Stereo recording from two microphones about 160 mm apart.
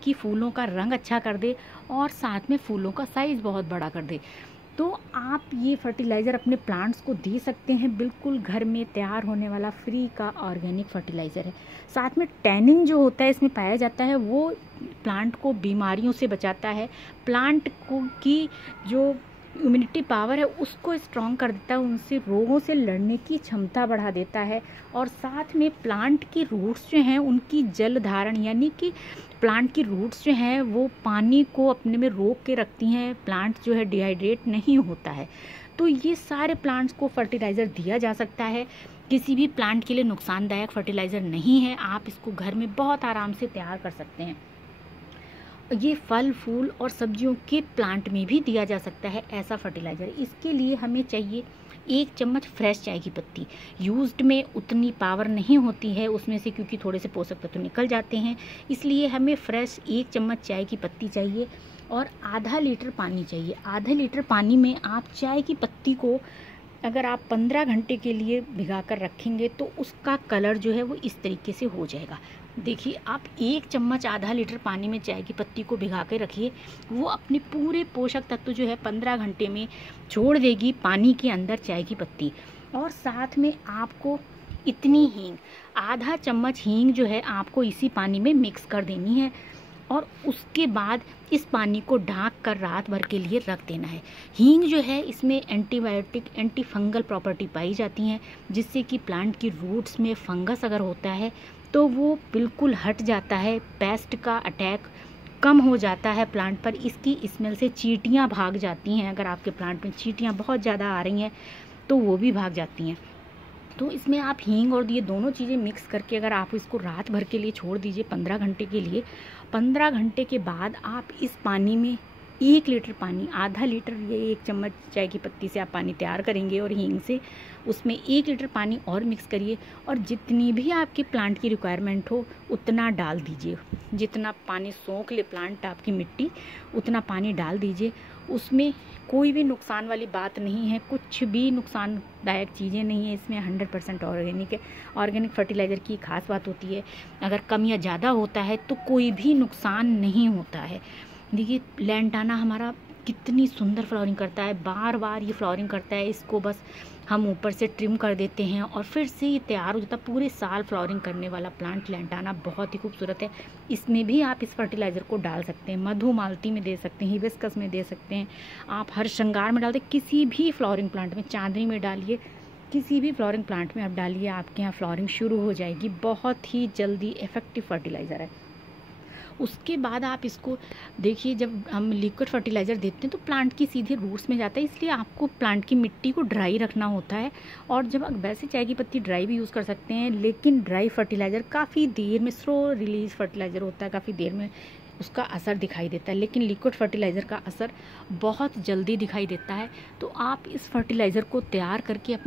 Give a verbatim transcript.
कि फूलों का रंग अच्छा कर दे और साथ में फूलों का साइज़ बहुत बड़ा कर दे। तो आप ये फर्टिलाइज़र अपने प्लांट्स को दे सकते हैं। बिल्कुल घर में तैयार होने वाला फ्री का ऑर्गेनिक फर्टिलाइज़र है। साथ में टैनिन जो होता है इसमें पाया जाता है, वो प्लांट को बीमारियों से बचाता है, प्लांट को की जो इम्यूनिटी पावर है उसको स्ट्रॉन्ग कर देता है, उनसे रोगों से लड़ने की क्षमता बढ़ा देता है। और साथ में प्लांट की रूट्स जो हैं उनकी जल धारण, यानी कि प्लांट की रूट्स जो हैं वो पानी को अपने में रोक के रखती हैं, प्लांट जो है डिहाइड्रेट नहीं होता है। तो ये सारे प्लांट्स को फर्टिलाइज़र दिया जा सकता है, किसी भी प्लांट के लिए नुकसानदायक फर्टिलाइज़र नहीं है। आप इसको घर में बहुत आराम से तैयार कर सकते हैं। ये फल फूल और सब्जियों के प्लांट में भी दिया जा सकता है ऐसा फर्टिलाइज़र। इसके लिए हमें चाहिए एक चम्मच फ्रेश चाय की पत्ती। यूज्ड में उतनी पावर नहीं होती है उसमें से, क्योंकि थोड़े से पोषक तत्व निकल जाते हैं, इसलिए हमें फ्रेश एक चम्मच चाय की पत्ती चाहिए और आधा लीटर पानी चाहिए। आधा लीटर पानी में आप चाय की पत्ती को अगर आप पंद्रह घंटे के लिए भिगा कर रखेंगे तो उसका कलर जो है वो इस तरीके से हो जाएगा। देखिए, आप एक चम्मच आधा लीटर पानी में चाय की पत्ती को भिगा के रखिए, वो अपने पूरे पोषक तत्व जो है पंद्रह घंटे में छोड़ देगी पानी के अंदर चाय की पत्ती। और साथ में आपको इतनी हींग, आधा चम्मच हींग जो है आपको इसी पानी में मिक्स कर देनी है और उसके बाद इस पानी को ढाँक कर रात भर के लिए रख देना है। हींग जो है इसमें एंटीबायोटिक एंटी फंगल प्रॉपर्टी पाई जाती हैं, जिससे कि प्लांट की रूट्स में फंगस अगर होता है तो वो बिल्कुल हट जाता है, पेस्ट का अटैक कम हो जाता है प्लांट पर। इसकी स्मेल से चींटियाँ भाग जाती हैं, अगर आपके प्लांट में चींटियाँ बहुत ज़्यादा आ रही हैं तो वो भी भाग जाती हैं। तो इसमें आप हींग और ये दोनों चीज़ें मिक्स करके अगर आप इसको रात भर के लिए छोड़ दीजिए पंद्रह घंटे के लिए, पंद्रह घंटे के बाद आप इस पानी में एक लीटर पानी, आधा लीटर ये एक चम्मच चाय की पत्ती से आप पानी तैयार करेंगे और हींग से उसमें एक लीटर पानी और मिक्स करिए और जितनी भी आपके प्लांट की रिक्वायरमेंट हो उतना डाल दीजिए। जितना पानी सोख ले प्लांट आपकी मिट्टी उतना पानी डाल दीजिए। उसमें कोई भी नुकसान वाली बात नहीं है, कुछ भी नुकसानदायक चीज़ें नहीं है इसमें, हंड्रेड परसेंट ऑर्गेनिक है। ऑर्गेनिक फर्टिलाइज़र की खास बात होती है अगर कम या ज़्यादा होता है तो कोई भी नुकसान नहीं होता है। देखिए, लैंटाना हमारा कितनी सुंदर फ्लावरिंग करता है, बार बार ये फ्लावरिंग करता है, इसको बस हम ऊपर से ट्रिम कर देते हैं और फिर से ये तैयार हो जाता है। पूरे साल फ्लावरिंग करने वाला प्लांट लैंटाना बहुत ही खूबसूरत है। इसमें भी आप इस फर्टिलाइज़र को डाल सकते हैं, मधुमालती में दे सकते हैं, हिबिस्कस में दे सकते हैं, आप हर श्रृंगार में डालते, किसी भी फ्लावरिंग प्लांट में, चांदनी में डालिए, किसी भी फ्लावरिंग प्लांट में आप डालिए, आपके यहाँ फ्लावरिंग शुरू हो जाएगी। बहुत ही जल्दी इफेक्टिव फर्टिलाइज़र है। उसके बाद आप इसको देखिए, जब हम लिक्विड फर्टिलाइज़र देते हैं तो प्लांट की सीधे रूट्स में जाता है, इसलिए आपको प्लांट की मिट्टी को ड्राई रखना होता है। और जब वैसे चाय की पत्ती ड्राई भी यूज़ कर सकते हैं, लेकिन ड्राई फर्टिलाइज़र काफ़ी देर में, स्लो रिलीज फर्टिलाइज़र होता है, काफ़ी देर में उसका असर दिखाई देता है, लेकिन लिक्विड फर्टिलाइज़र का असर बहुत जल्दी दिखाई देता है। तो आप इस फर्टिलाइज़र को तैयार करके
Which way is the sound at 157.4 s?
Centre (ahead or behind).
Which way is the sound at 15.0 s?
Centre (ahead or behind).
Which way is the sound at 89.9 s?
5° left (ahead or behind).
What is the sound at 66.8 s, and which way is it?
A woman's voice, 5° left (ahead or behind).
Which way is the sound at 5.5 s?
20° left (ahead or behind).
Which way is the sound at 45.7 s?
10° left (ahead or behind).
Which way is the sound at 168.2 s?
Centre (ahead or behind).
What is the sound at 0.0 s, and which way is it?
Speech, 5° left (ahead or behind).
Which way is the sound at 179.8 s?
Centre (ahead or behind).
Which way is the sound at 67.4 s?
Centre (ahead or behind).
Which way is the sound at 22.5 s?
20° left (ahead or behind).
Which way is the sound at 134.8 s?
5° left (ahead or behind).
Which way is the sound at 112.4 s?
5° left (ahead or behind).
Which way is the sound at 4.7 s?
10° left (ahead or behind).